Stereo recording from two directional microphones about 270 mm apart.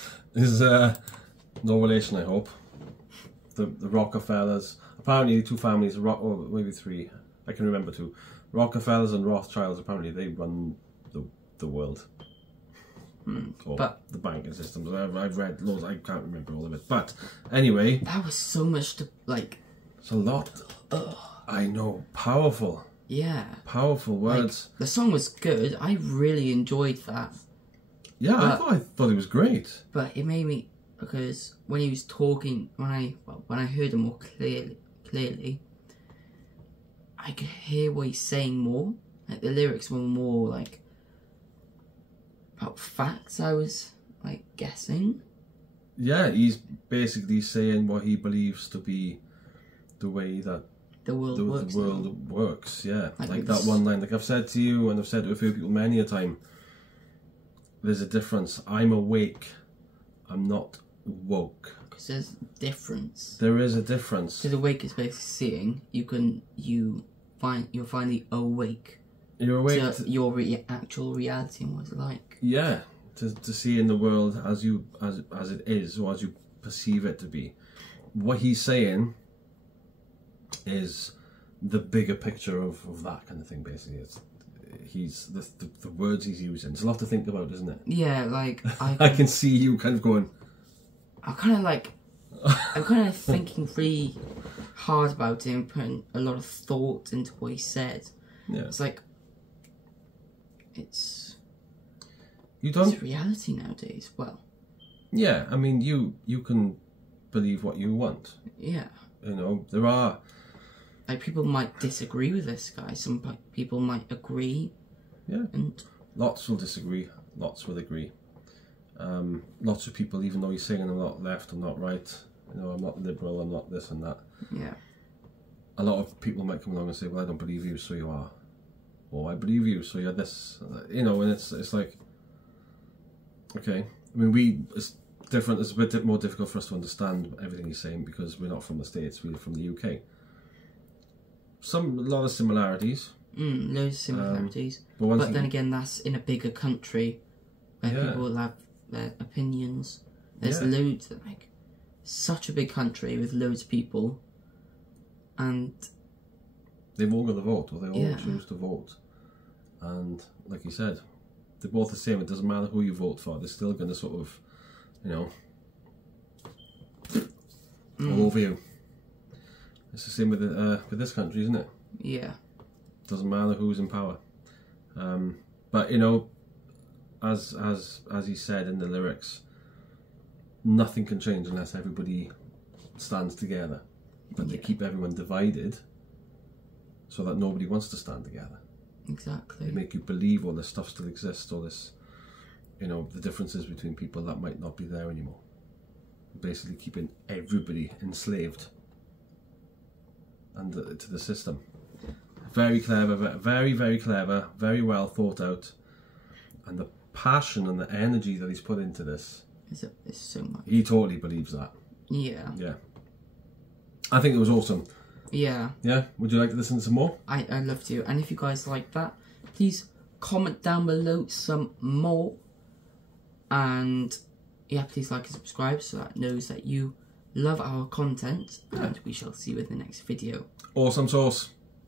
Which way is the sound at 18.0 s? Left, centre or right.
Centre.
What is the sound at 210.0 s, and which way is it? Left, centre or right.
Speech, centre.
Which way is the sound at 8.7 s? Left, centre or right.
Centre.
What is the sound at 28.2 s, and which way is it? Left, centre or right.
Speech, centre.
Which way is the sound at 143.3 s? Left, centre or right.
Centre.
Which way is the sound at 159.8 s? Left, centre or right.
Centre.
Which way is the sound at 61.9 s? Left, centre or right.
Centre.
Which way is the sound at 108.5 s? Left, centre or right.
Centre.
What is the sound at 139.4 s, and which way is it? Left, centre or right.
Speech, centre.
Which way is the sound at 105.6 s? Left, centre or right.
Centre.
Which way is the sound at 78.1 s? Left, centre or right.
Centre.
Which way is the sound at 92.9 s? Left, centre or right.
Centre.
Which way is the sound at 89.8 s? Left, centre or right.
Centre.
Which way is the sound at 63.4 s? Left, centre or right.
Centre.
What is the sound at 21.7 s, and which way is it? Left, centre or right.
Speech, centre.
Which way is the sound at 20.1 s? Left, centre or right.
Centre.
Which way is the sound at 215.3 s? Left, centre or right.
Centre.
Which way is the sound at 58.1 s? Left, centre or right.
Centre.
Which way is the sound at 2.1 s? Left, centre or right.
Centre.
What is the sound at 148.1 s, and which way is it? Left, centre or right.
Speech, centre.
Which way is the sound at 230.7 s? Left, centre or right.
Centre.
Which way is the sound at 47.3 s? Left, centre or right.
Centre.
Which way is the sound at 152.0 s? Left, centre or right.
Centre.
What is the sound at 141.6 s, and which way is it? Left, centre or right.
Speech, centre.